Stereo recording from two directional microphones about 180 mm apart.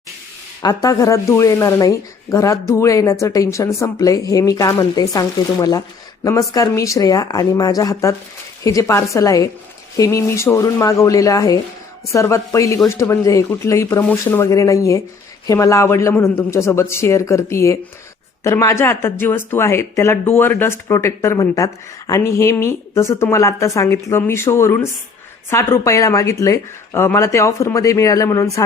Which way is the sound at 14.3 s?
15° left (ahead or behind).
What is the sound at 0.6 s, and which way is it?
A woman's voice, 20° left (ahead or behind).